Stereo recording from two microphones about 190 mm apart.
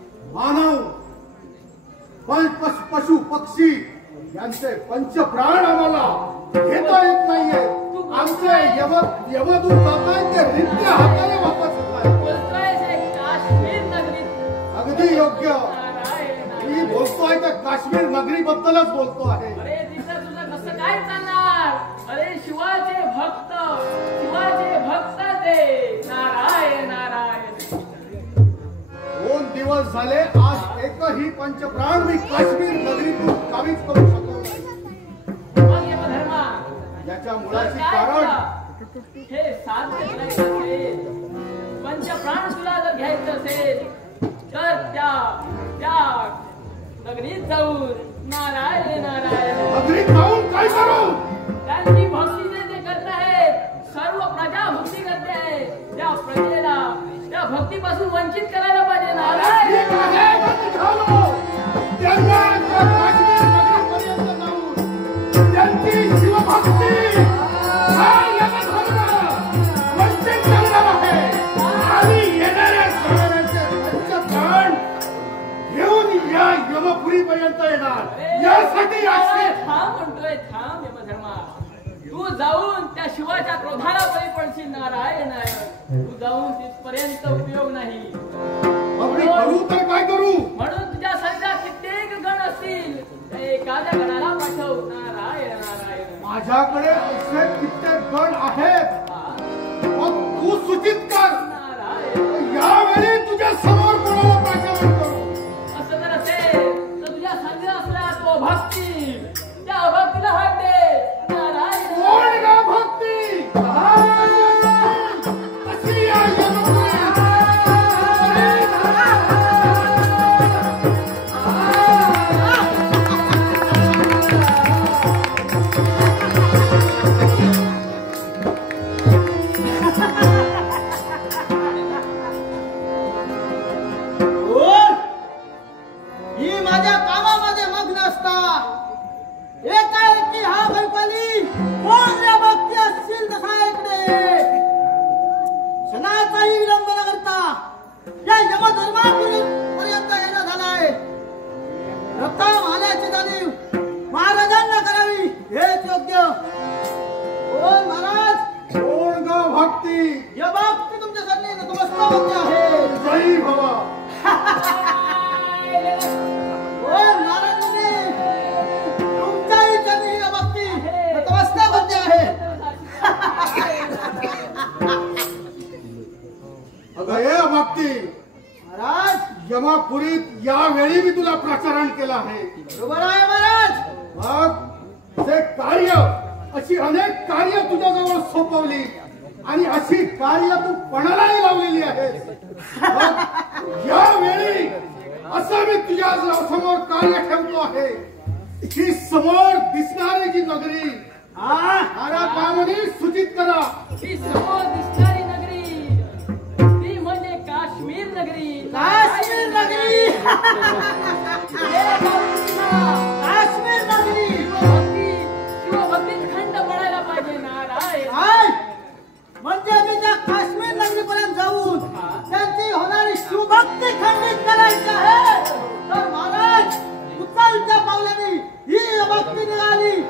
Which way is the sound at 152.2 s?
10° left (ahead or behind).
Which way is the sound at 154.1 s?
10° left (ahead or behind).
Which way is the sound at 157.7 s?
10° left (ahead or behind).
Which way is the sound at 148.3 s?
10° left (ahead or behind).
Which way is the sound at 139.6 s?
10° left (ahead or behind).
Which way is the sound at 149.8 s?
15° left (ahead or behind).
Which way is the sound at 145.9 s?
10° left (ahead or behind).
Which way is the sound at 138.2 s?
5° left (ahead or behind).